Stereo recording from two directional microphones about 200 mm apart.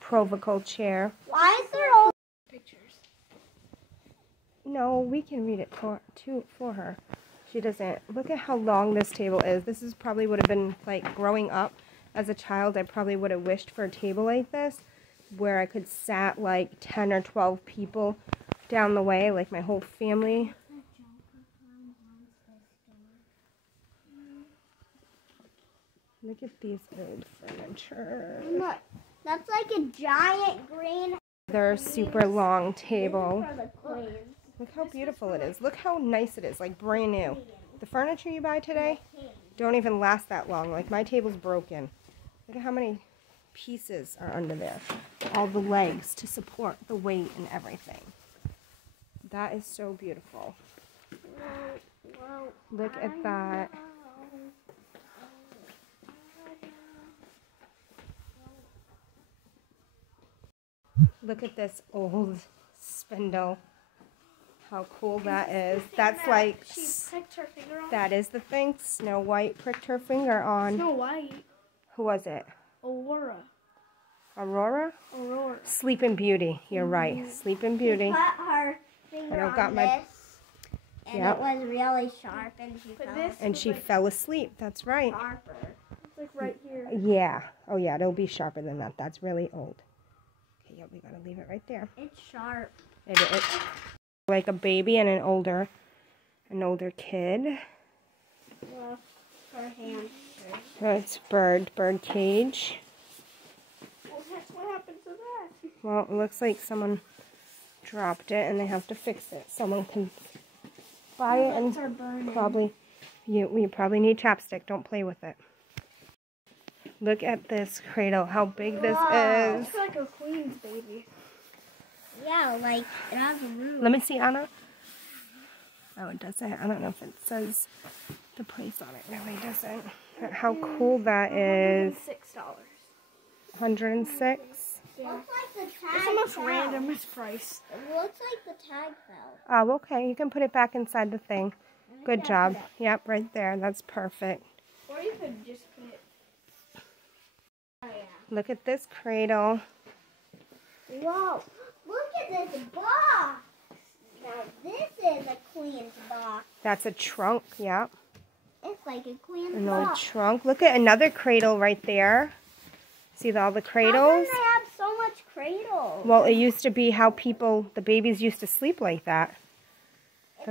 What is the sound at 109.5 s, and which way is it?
A woman's voice, 30° left (ahead or behind).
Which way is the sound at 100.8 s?
20° left (ahead or behind).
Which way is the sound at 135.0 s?
20° right (ahead or behind).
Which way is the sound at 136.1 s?
15° right (ahead or behind).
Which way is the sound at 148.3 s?
5° right (ahead or behind).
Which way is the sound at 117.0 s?
5° left (ahead or behind).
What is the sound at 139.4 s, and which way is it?
A woman's voice, 15° left (ahead or behind).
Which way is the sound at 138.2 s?
55° left (ahead or behind).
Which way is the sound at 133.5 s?
25° left (ahead or behind).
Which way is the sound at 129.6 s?
Centre (ahead or behind).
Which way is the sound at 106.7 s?
20° left (ahead or behind).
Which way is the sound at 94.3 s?
10° left (ahead or behind).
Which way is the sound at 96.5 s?
Centre (ahead or behind).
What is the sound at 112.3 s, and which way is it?
A woman's voice, 25° left (ahead or behind).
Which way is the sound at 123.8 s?
25° left (ahead or behind).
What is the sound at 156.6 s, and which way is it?
A woman's voice, 5° left (ahead or behind).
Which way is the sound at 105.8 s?
15° left (ahead or behind).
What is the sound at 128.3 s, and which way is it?
Speech, 20° left (ahead or behind).